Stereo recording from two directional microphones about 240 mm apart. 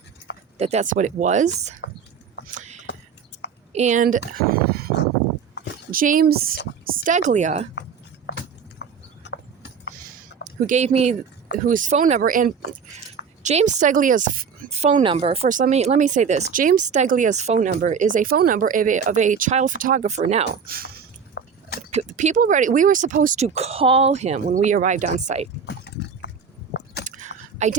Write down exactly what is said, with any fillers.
that that's what it was. And James Steglia, who gave me whose phone number, and James Steglia's phone number, first let me let me say this, James Steglia's phone number is a phone number of a, of a child photographer now. P- people ready, we were supposed to call him when we arrived on site. I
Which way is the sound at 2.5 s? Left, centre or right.
Right.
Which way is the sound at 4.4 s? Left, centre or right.
Right.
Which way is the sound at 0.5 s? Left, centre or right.
Right.